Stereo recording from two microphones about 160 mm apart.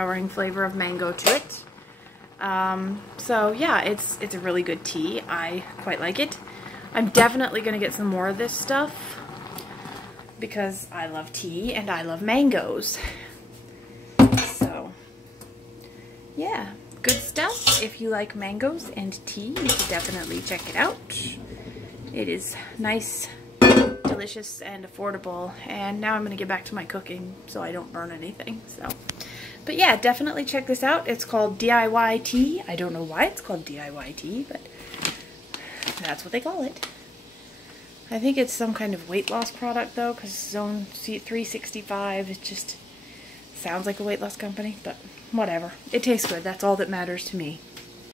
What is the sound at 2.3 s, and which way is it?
A woman's voice, 5° left (ahead or behind).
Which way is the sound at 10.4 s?
10° left (ahead or behind).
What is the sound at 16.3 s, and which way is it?
Dishes, 15° left (ahead or behind).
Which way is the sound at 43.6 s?
Centre (ahead or behind).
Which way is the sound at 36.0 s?
Centre (ahead or behind).